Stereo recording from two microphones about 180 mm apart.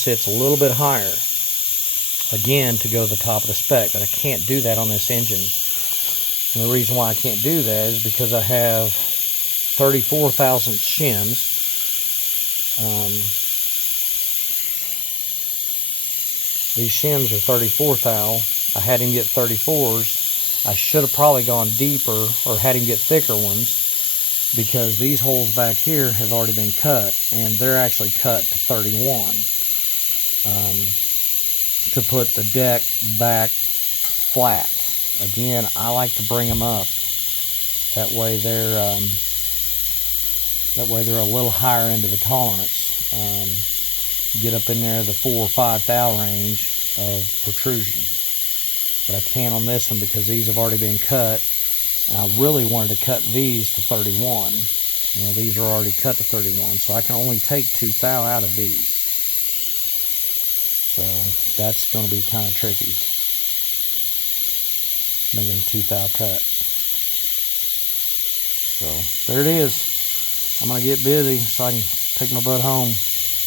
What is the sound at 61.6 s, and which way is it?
Speech, 30° right (ahead or behind).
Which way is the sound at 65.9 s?
25° right (ahead or behind).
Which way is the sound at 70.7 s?
20° right (ahead or behind).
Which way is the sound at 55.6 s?
25° right (ahead or behind).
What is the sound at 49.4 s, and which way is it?
Speech, 30° right (ahead or behind).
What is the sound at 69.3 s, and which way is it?
Speech, 30° right (ahead or behind).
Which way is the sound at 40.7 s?
30° right (ahead or behind).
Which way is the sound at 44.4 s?
30° right (ahead or behind).